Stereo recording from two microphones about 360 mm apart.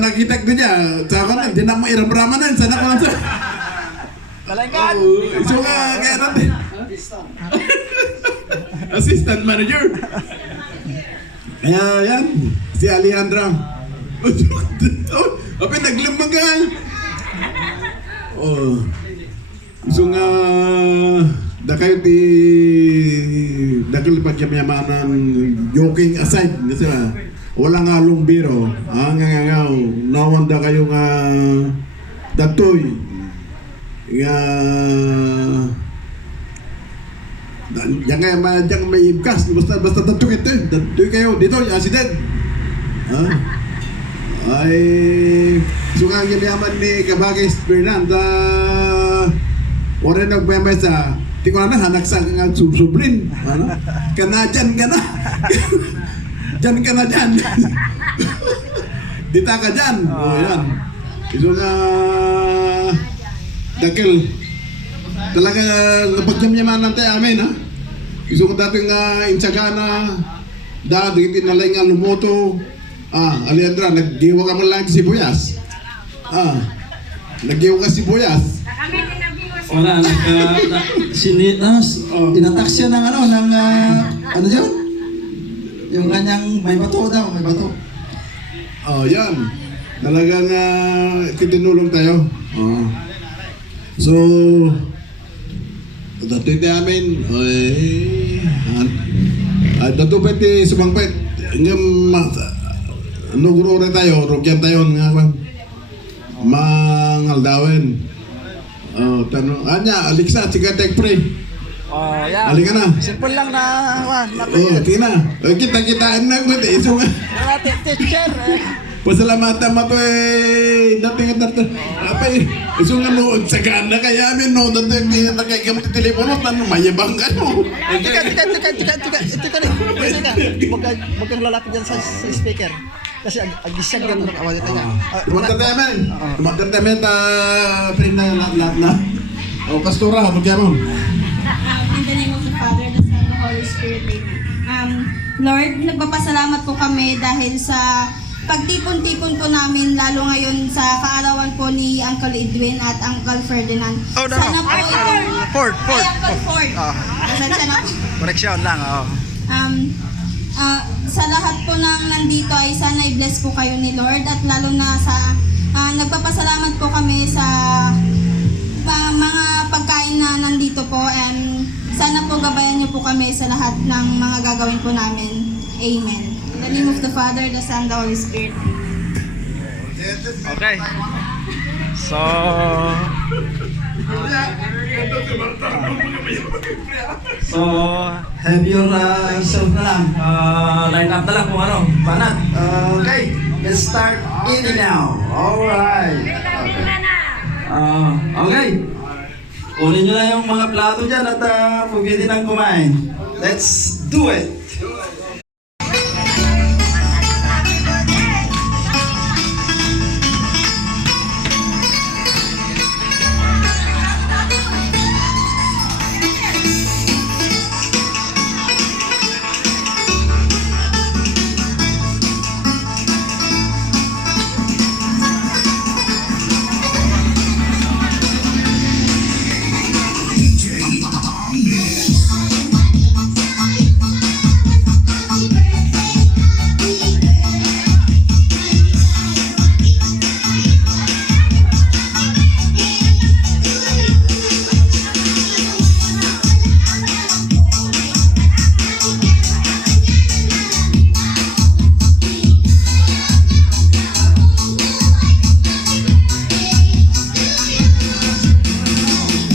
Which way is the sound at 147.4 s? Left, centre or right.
Centre.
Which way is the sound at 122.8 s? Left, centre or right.
Right.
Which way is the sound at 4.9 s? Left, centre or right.
Right.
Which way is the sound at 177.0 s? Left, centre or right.
Centre.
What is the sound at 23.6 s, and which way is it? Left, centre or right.
A man's voice, right.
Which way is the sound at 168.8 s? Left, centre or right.
Centre.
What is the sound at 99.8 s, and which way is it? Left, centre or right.
A man's voice, right.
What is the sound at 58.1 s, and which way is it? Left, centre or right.
Chuckle, right.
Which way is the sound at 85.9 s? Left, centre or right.
Right.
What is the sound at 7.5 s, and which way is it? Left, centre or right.
Speech, right.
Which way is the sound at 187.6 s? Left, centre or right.
Centre.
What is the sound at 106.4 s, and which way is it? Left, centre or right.
A man's voice, right.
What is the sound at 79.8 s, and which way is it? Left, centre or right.
Speech, right.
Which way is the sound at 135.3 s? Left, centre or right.
Right.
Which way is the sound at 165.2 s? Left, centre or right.
Centre.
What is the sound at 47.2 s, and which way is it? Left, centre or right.
Music, right.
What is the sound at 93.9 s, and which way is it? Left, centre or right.
Speech, right.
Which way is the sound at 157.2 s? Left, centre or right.
Right.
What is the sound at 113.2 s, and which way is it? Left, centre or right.
A man's voice, centre.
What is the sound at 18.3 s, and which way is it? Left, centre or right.
Speech, right.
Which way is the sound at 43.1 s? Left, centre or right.
Right.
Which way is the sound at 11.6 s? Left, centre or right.
Right.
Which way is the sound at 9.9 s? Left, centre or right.
Centre.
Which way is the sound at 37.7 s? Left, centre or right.
Right.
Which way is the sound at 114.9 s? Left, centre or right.
Right.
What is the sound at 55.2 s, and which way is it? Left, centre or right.
Chuckle, centre.